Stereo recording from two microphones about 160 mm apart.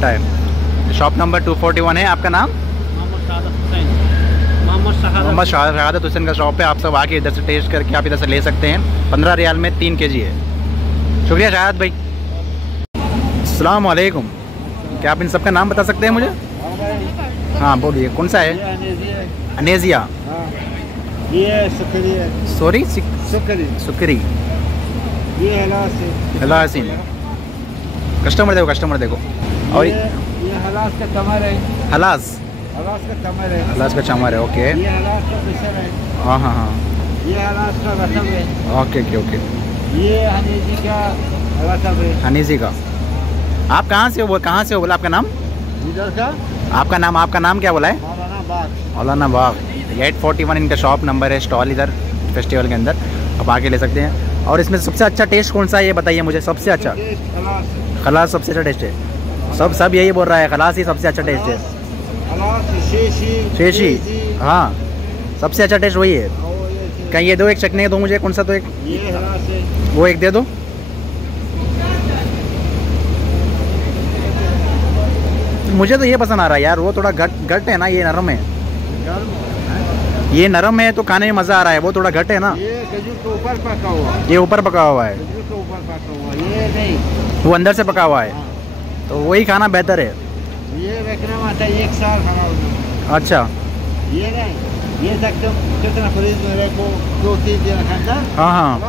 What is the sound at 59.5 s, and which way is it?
Speech, 5° right (ahead or behind).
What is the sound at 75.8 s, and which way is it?
Speech, 15° right (ahead or behind).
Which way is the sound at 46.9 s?
5° right (ahead or behind).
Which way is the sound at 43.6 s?
Centre (ahead or behind).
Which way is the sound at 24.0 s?
10° right (ahead or behind).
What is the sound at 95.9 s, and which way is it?
Speech, 40° right (ahead or behind).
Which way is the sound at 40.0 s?
40° right (ahead or behind).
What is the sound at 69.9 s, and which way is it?
Speech, 5° right (ahead or behind).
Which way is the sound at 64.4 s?
Centre (ahead or behind).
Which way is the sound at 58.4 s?
10° right (ahead or behind).